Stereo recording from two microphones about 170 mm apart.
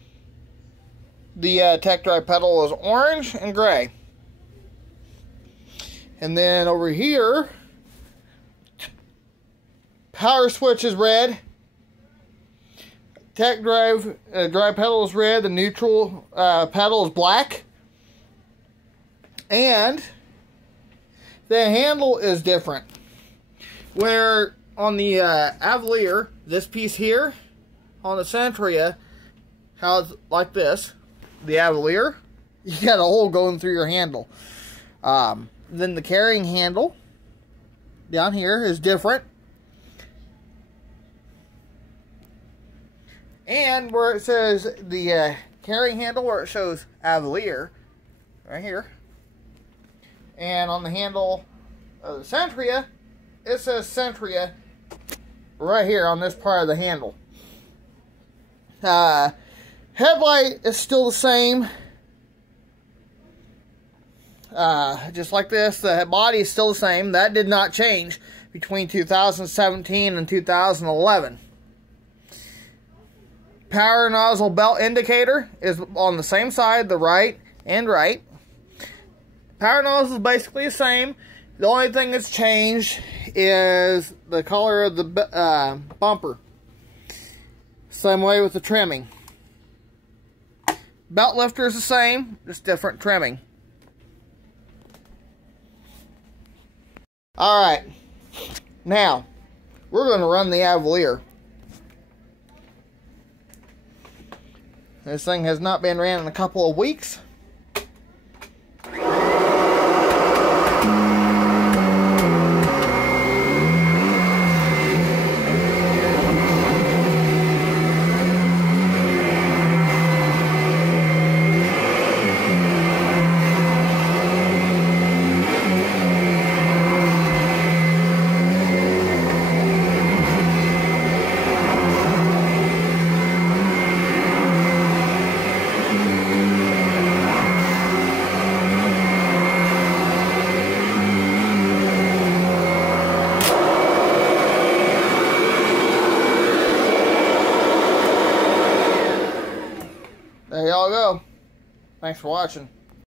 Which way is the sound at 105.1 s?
Centre (ahead or behind).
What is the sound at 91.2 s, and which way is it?
Speech, 20° right (ahead or behind).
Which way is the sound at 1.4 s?
15° right (ahead or behind).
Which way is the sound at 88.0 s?
20° right (ahead or behind).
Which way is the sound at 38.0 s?
25° left (ahead or behind).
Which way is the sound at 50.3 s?
10° left (ahead or behind).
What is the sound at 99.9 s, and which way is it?
Speech, 5° left (ahead or behind).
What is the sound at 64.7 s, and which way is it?
Speech, 30° right (ahead or behind).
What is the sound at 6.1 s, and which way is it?
Speech, 15° right (ahead or behind).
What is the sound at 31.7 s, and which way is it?
Speech, 15° left (ahead or behind).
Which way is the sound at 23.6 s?
10° right (ahead or behind).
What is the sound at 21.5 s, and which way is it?
Speech, 5° right (ahead or behind).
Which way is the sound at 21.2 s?
20° right (ahead or behind).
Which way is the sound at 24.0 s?
10° right (ahead or behind).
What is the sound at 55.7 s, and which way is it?
Speech, 25° right (ahead or behind).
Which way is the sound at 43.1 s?
20° left (ahead or behind).